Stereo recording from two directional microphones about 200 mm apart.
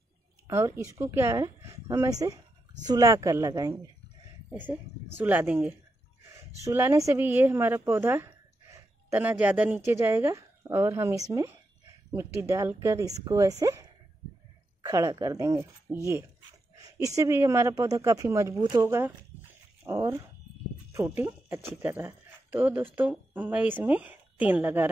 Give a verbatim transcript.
और इसको क्या है, हम ऐसे सुला कर लगाएंगे, ऐसे सुला देंगे। सुलाने से भी ये हमारा पौधा तना ज़्यादा नीचे जाएगा और हम इसमें मिट्टी डालकर इसको ऐसे खड़ा कर देंगे। ये इससे भी हमारा पौधा काफ़ी मजबूत होगा और फ्रूटिंग अच्छी कर रहा है। तो दोस्तों मैं इसमें तीन लगा रही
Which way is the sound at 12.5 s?
15° right (ahead or behind).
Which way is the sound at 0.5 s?
15° right (ahead or behind).